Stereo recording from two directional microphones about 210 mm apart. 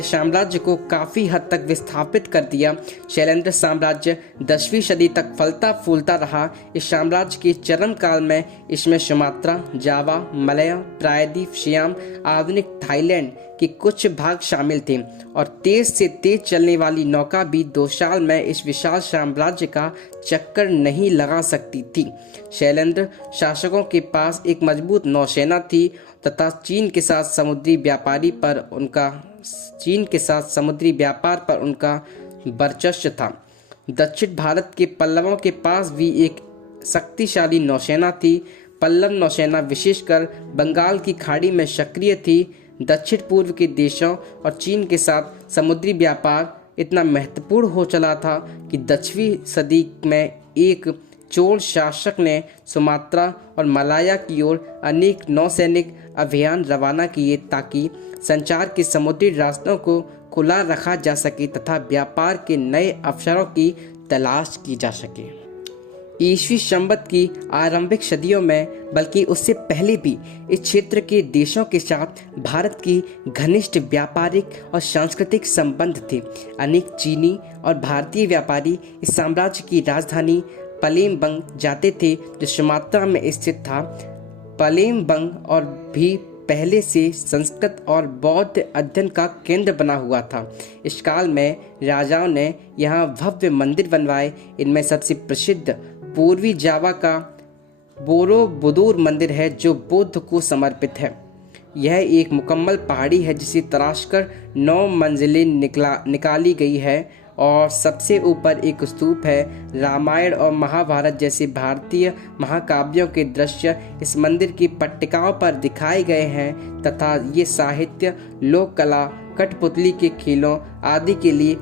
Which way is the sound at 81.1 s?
40° left (ahead or behind).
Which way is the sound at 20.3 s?
40° left (ahead or behind).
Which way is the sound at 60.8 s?
45° left (ahead or behind).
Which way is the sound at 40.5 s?
45° left (ahead or behind).